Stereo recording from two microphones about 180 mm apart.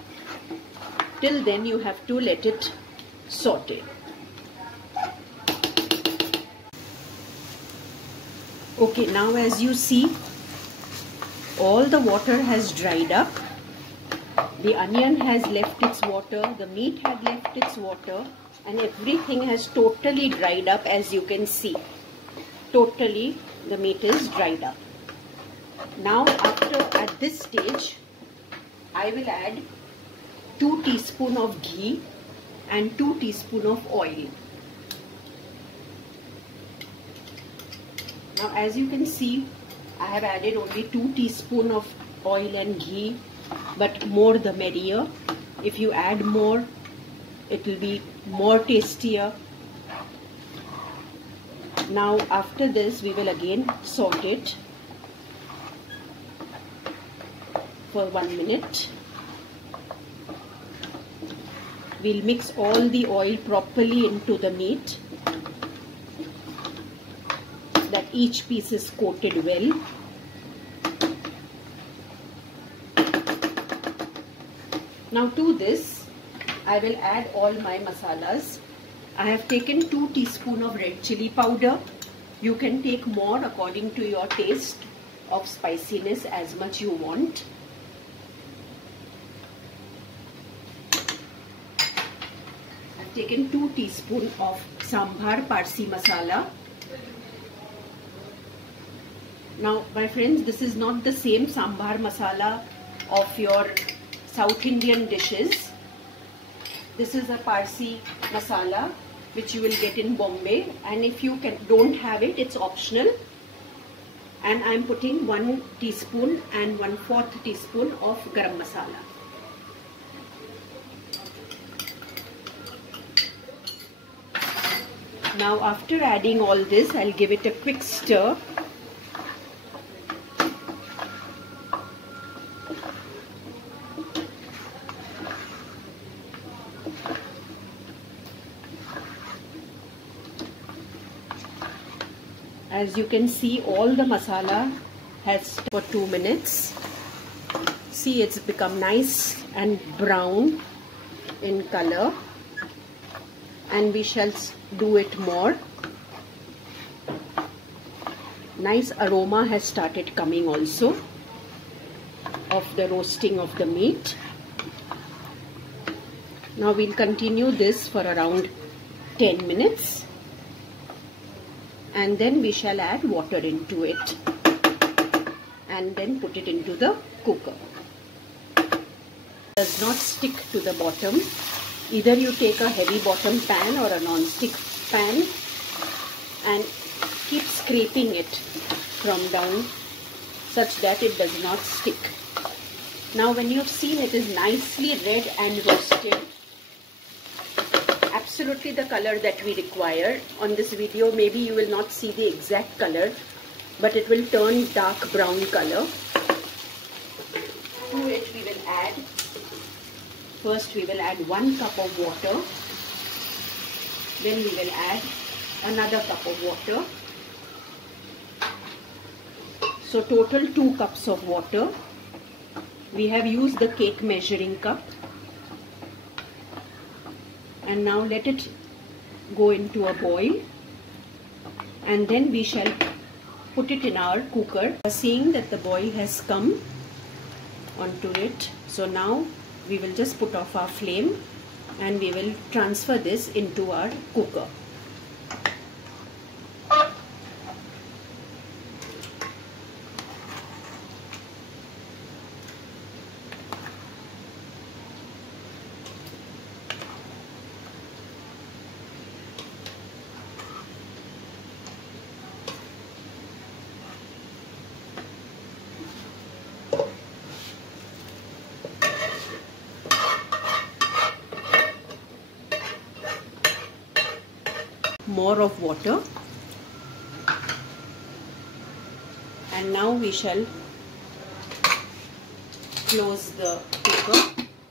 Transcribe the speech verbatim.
Till then you have to let it saute. Okay, now as you see, all the water has dried up. The onion has left its water, the meat had left its water, and everything has totally dried up, as you can see. Totally the meat is dried up. Now after, at this stage, I will add two teaspoons of ghee and two teaspoons of oil. Now as you can see, I have added only two teaspoons of oil and ghee, but more the merrier. If you add more, it will be more tastier. Now after this, we will again saute it for one minute. We'll mix all the oil properly into the meat, that each piece is coated well. Now to this, I will add all my masalas. I have taken two teaspoons of red chili powder. You can take more according to your taste of spiciness, as much you want. I have taken two teaspoons of Sambar Parsi masala. Now my friends, this is not the same Sambar masala of your South Indian dishes. This is a Parsi masala which you will get in Bombay, and if you can, don't have it, it's optional. And I am putting one teaspoon and one fourth teaspoon of garam masala. Now after adding all this, I'll give it a quick stir. As you can see, all the masala has for two minutes. See, it's become nice and brown in color, and we shall do it more. Nice aroma has started coming also of the roasting of the meat. Now we'll continue this for around ten minutes. And then we shall add water into it and then put it into the cooker. It does not stick to the bottom. Either you take a heavy bottom pan or a non-stick pan and keep scraping it from down such that it does not stick. Now when you have seen it is nicely red and roasted, absolutely the color that we require. On this video, maybe you will not see the exact color, but it will turn dark brown color. To it we will add, first we will add one cup of water, then we will add another cup of water. So total two cups of water. We have used the cake measuring cup. And now let it go into a boil, and then we shall put it in our cooker. Seeing that the boil has come onto it, so now we will just put off our flame and we will transfer this into our cooker. More of water, and now we shall close the cooker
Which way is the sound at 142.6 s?
30° left (ahead or behind).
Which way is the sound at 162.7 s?
35° left (ahead or behind).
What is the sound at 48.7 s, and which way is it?
Speech, 30° left (ahead or behind).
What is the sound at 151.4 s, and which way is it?
Speech, 15° left (ahead or behind).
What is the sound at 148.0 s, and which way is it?
A woman's voice, 20° left (ahead or behind).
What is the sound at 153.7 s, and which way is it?
A woman's voice, 25° left (ahead or behind).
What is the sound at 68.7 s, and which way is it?
Speech, 30° left (ahead or behind).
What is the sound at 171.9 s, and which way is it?
A woman's voice, 20° left (ahead or behind).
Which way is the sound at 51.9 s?
35° left (ahead or behind).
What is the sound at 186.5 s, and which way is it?
A woman's voice, 25° left (ahead or behind).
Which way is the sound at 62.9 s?
30° left (ahead or behind).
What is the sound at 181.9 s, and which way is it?
A woman's voice, 25° left (ahead or behind).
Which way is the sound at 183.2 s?
25° left (ahead or behind).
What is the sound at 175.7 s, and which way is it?
A woman's voice, 20° left (ahead or behind).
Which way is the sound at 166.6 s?
25° left (ahead or behind).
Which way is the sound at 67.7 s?
25° left (ahead or behind).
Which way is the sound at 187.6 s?
25° left (ahead or behind).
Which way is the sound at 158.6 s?
20° left (ahead or behind).